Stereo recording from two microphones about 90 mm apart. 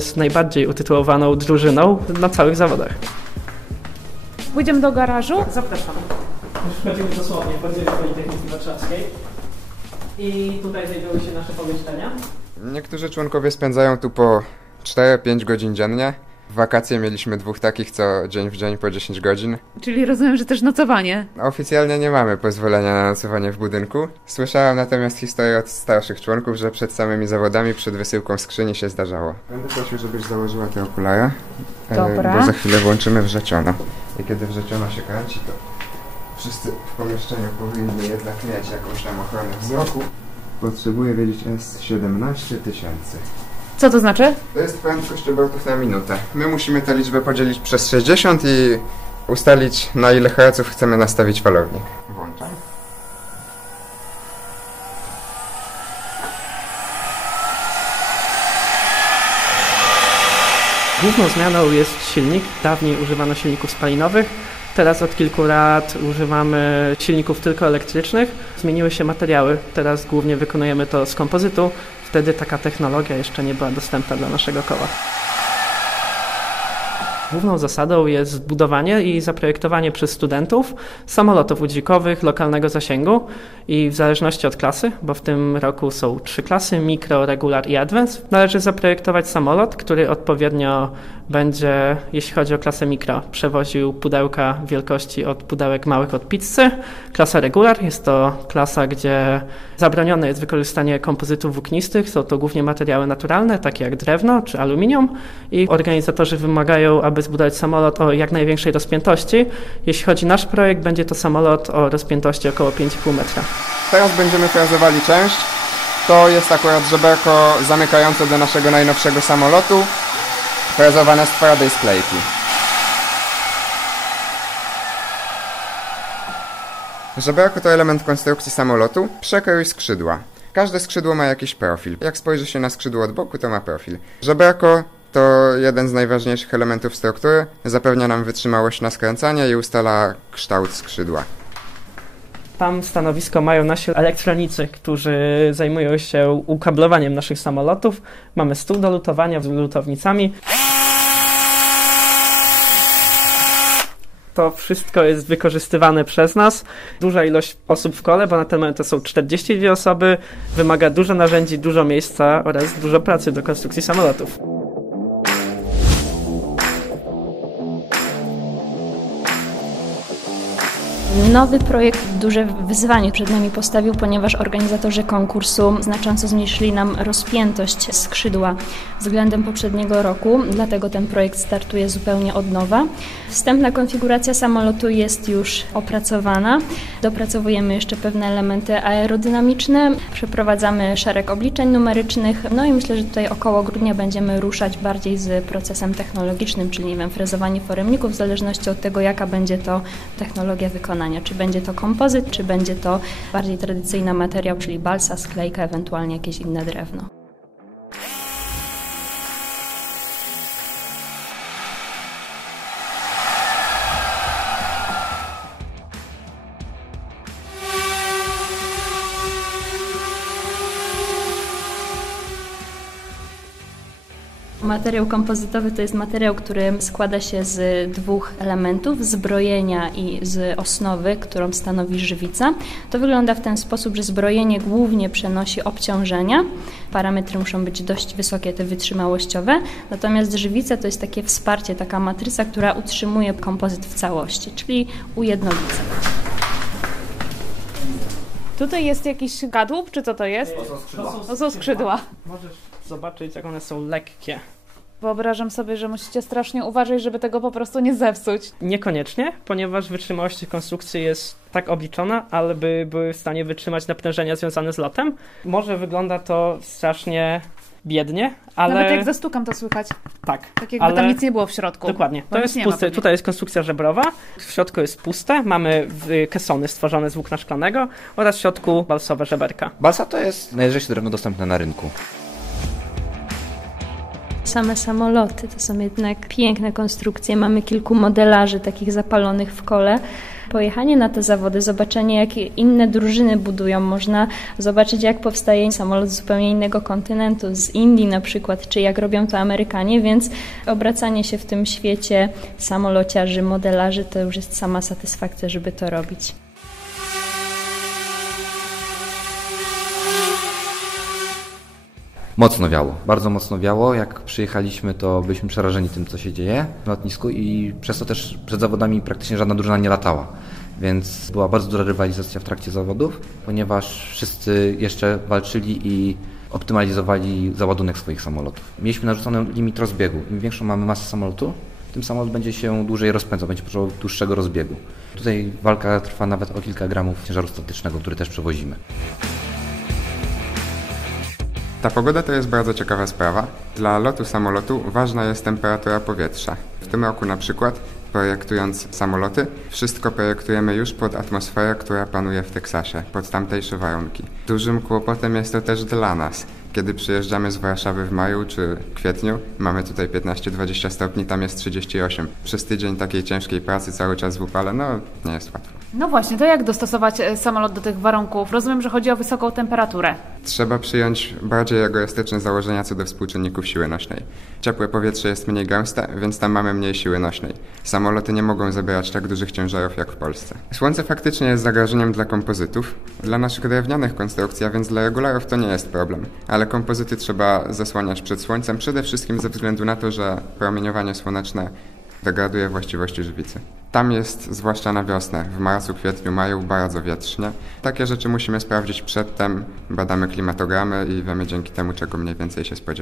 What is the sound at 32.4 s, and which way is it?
Speech, 5° right (ahead or behind).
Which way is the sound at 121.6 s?
40° left (ahead or behind).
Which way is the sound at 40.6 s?
35° left (ahead or behind).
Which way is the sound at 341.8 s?
Centre (ahead or behind).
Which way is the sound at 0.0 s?
Centre (ahead or behind).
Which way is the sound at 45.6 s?
5° left (ahead or behind).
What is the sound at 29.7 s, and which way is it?
Speech, 40° right (ahead or behind).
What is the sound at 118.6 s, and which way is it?
Speech, 5° right (ahead or behind).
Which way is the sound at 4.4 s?
10° right (ahead or behind).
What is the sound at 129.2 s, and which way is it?
Speech, 5° right (ahead or behind).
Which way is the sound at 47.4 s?
5° left (ahead or behind).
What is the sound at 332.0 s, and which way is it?
Speech, 5° left (ahead or behind).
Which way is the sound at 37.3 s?
10° left (ahead or behind).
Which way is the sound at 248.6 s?
Centre (ahead or behind).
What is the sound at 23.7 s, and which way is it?
Speech, 5° right (ahead or behind).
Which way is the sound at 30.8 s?
20° right (ahead or behind).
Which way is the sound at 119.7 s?
40° left (ahead or behind).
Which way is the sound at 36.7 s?
5° right (ahead or behind).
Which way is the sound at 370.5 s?
5° left (ahead or behind).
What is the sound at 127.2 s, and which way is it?
Speech, 5° right (ahead or behind).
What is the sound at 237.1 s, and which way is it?
Speech, centre (ahead or behind).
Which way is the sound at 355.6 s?
5° left (ahead or behind).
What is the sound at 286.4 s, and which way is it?
A woman's voice, 15° left (ahead or behind).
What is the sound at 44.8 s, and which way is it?
Speech, 20° left (ahead or behind).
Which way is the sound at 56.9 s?
25° right (ahead or behind).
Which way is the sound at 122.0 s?
40° left (ahead or behind).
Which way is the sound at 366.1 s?
20° right (ahead or behind).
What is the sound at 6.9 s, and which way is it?
Speech, centre (ahead or behind).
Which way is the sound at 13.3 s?
Centre (ahead or behind).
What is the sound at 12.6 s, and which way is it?
Speech, 10° right (ahead or behind).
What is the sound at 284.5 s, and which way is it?
A woman's voice, 5° left (ahead or behind).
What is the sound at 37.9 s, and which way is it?
Speech, centre (ahead or behind).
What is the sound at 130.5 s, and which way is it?
Speech, centre (ahead or behind).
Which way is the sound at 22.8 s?
15° right (ahead or behind).